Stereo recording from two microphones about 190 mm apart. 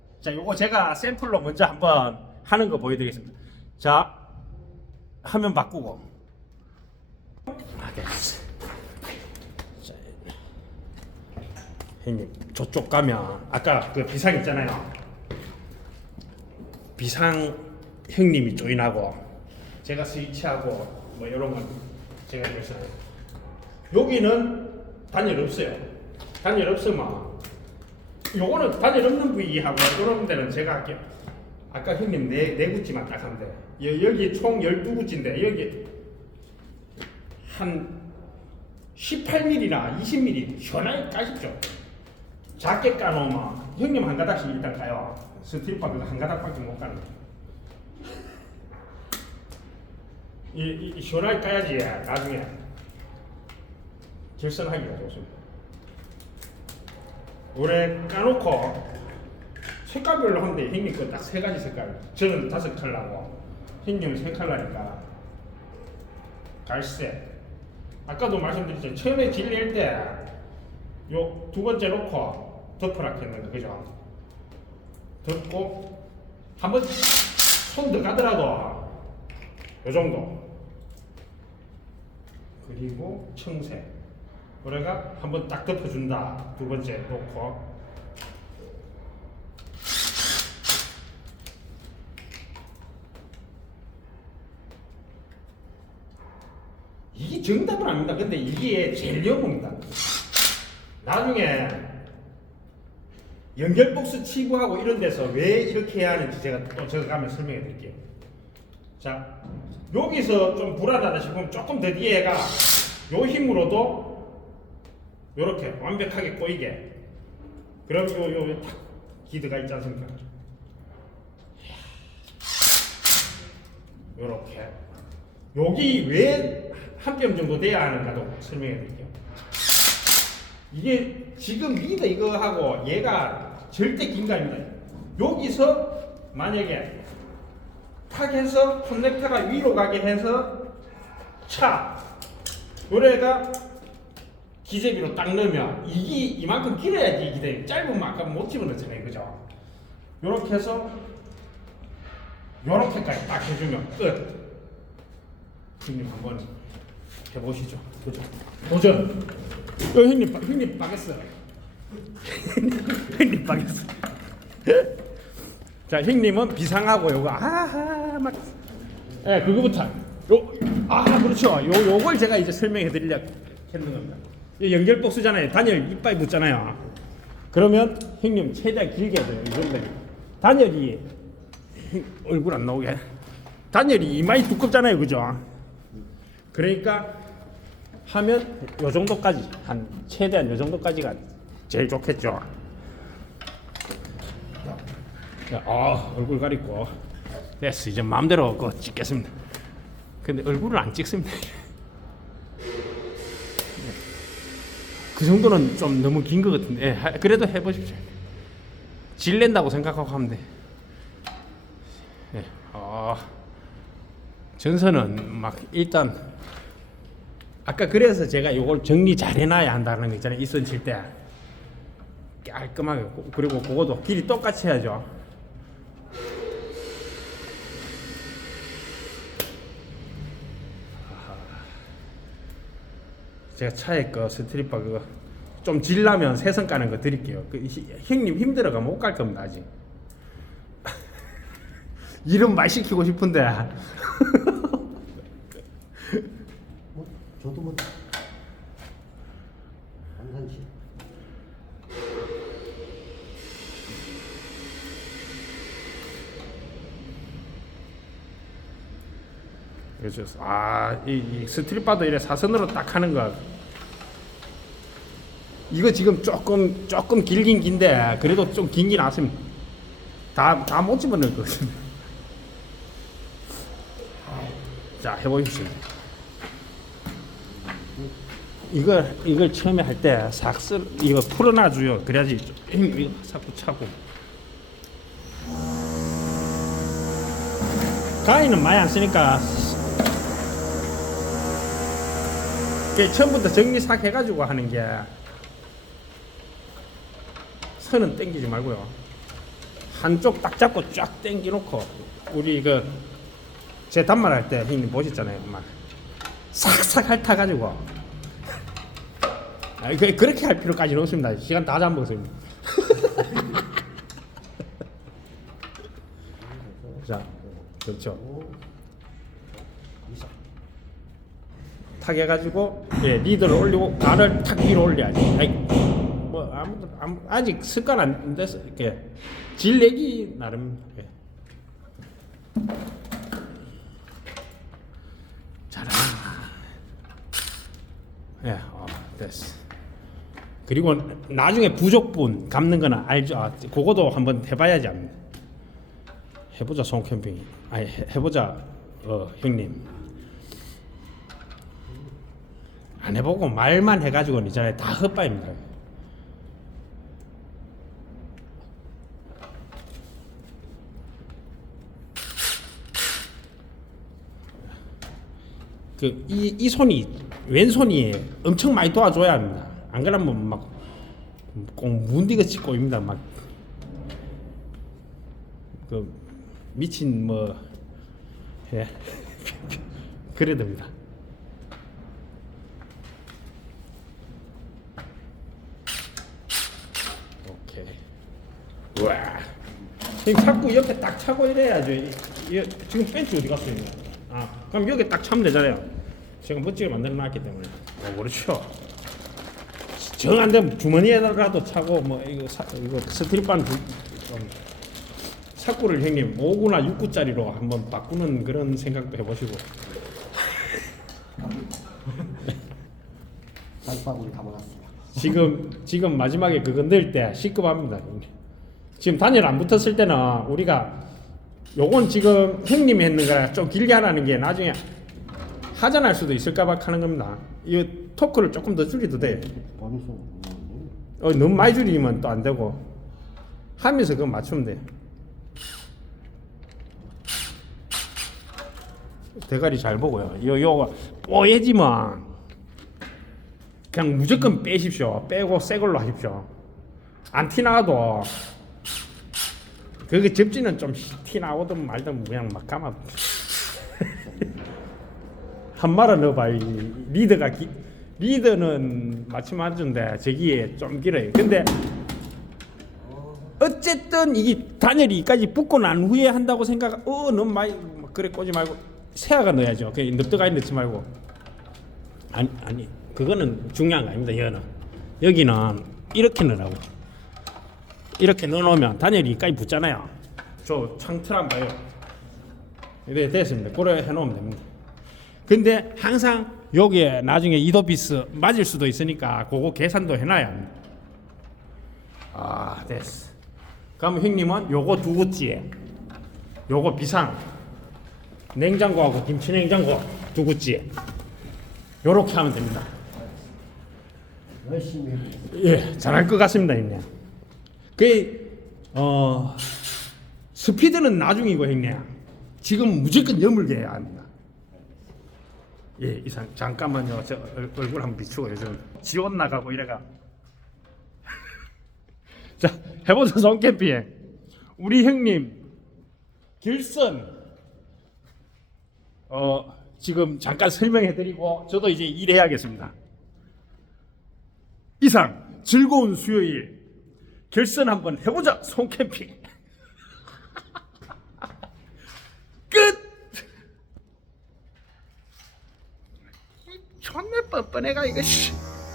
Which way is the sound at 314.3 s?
25° left (ahead or behind).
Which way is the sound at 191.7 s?
15° left (ahead or behind).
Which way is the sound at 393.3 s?
35° left (ahead or behind).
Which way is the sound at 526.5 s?
35° left (ahead or behind).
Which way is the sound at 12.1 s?
20° left (ahead or behind).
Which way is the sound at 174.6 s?
60° left (ahead or behind).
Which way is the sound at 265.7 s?
20° left (ahead or behind).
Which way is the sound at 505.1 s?
25° left (ahead or behind).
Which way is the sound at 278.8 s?
15° left (ahead or behind).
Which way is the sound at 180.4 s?
40° left (ahead or behind).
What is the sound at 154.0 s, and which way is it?
A woman's voice, 40° left (ahead or behind).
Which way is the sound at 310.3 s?
20° left (ahead or behind).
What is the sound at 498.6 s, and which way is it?
A man's voice, 30° left (ahead or behind).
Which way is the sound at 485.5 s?
40° left (ahead or behind).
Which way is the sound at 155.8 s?
20° left (ahead or behind).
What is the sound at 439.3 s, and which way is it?
A man's voice, 20° left (ahead or behind).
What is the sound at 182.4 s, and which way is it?
Speech, 15° left (ahead or behind).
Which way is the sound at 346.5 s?
30° left (ahead or behind).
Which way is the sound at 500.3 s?
45° left (ahead or behind).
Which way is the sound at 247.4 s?
10° left (ahead or behind).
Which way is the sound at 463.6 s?
10° left (ahead or behind).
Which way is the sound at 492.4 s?
20° left (ahead or behind).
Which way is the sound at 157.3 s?
35° left (ahead or behind).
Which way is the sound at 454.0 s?
10° left (ahead or behind).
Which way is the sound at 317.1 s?
25° left (ahead or behind).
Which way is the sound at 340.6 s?
30° left (ahead or behind).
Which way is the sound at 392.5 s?
55° left (ahead or behind).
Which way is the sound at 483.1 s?
30° left (ahead or behind).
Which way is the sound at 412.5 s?
30° left (ahead or behind).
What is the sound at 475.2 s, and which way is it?
A man's voice, 50° left (ahead or behind).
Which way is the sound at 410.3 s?
30° left (ahead or behind).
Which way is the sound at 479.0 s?
30° left (ahead or behind).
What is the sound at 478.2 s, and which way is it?
Speech, 55° left (ahead or behind).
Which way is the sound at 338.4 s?
15° left (ahead or behind).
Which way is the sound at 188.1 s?
25° left (ahead or behind).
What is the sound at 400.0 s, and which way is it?
Speech, 25° left (ahead or behind).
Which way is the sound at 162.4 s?
15° right (ahead or behind).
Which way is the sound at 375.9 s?
30° left (ahead or behind).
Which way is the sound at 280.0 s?
15° left (ahead or behind).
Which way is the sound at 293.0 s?
15° left (ahead or behind).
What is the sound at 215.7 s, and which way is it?
Speech, 20° left (ahead or behind).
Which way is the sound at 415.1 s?
35° left (ahead or behind).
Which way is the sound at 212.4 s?
5° right (ahead or behind).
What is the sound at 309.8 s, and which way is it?
Speech, 20° left (ahead or behind).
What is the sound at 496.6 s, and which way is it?
Speech, 10° left (ahead or behind).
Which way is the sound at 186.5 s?
70° left (ahead or behind).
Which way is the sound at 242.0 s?
15° left (ahead or behind).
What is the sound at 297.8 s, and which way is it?
Speech, 15° left (ahead or behind).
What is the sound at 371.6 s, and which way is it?
A man's voice, 25° left (ahead or behind).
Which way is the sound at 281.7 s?
50° left (ahead or behind).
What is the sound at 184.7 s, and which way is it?
Speech, 10° left (ahead or behind).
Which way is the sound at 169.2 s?
25° right (ahead or behind).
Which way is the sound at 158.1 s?
65° left (ahead or behind).